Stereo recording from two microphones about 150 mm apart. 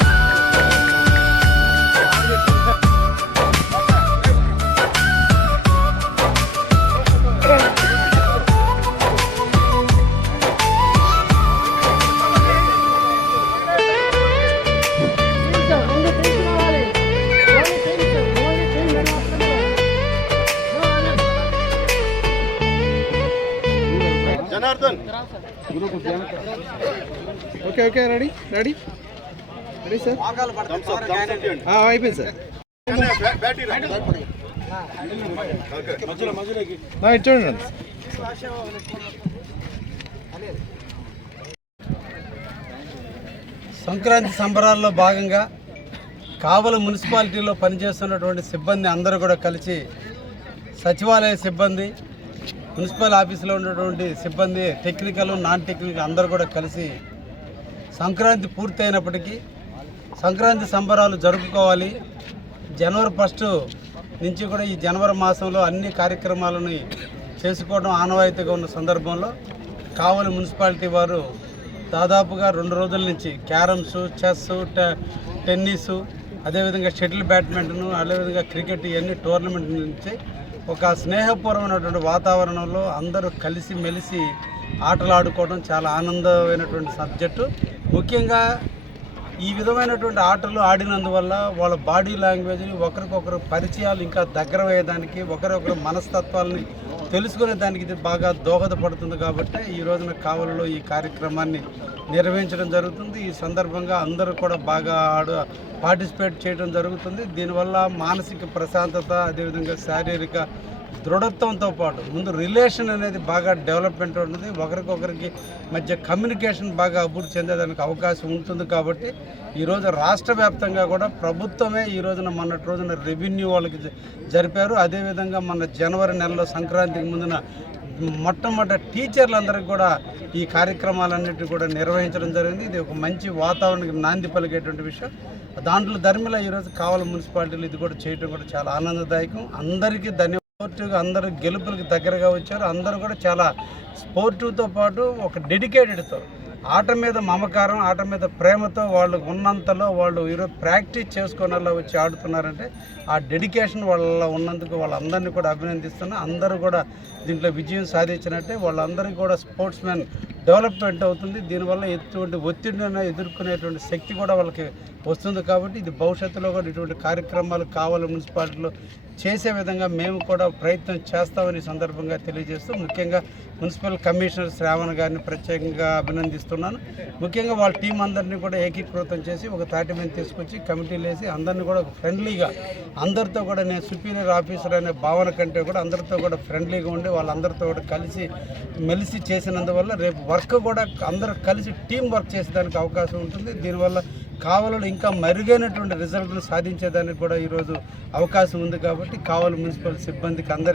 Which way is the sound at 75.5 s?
40° right (ahead or behind).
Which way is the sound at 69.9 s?
40° right (ahead or behind).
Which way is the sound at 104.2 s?
30° right (ahead or behind).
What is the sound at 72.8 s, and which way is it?
A man's voice, 45° right (ahead or behind).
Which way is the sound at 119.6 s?
30° right (ahead or behind).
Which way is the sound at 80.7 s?
45° right (ahead or behind).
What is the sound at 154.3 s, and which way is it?
Speech, 25° right (ahead or behind).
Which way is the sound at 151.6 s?
25° right (ahead or behind).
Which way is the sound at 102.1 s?
35° right (ahead or behind).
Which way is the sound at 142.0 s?
40° right (ahead or behind).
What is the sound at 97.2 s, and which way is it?
A man's voice, 45° right (ahead or behind).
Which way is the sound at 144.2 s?
30° right (ahead or behind).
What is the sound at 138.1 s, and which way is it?
Speech, 35° right (ahead or behind).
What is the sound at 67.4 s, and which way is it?
Speech, 25° right (ahead or behind).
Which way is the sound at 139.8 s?
40° right (ahead or behind).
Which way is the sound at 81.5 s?
25° right (ahead or behind).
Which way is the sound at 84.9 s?
45° right (ahead or behind).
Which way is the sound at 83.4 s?
45° right (ahead or behind).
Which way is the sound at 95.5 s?
20° right (ahead or behind).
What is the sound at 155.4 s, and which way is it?
Speech, 45° right (ahead or behind).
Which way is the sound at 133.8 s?
35° right (ahead or behind).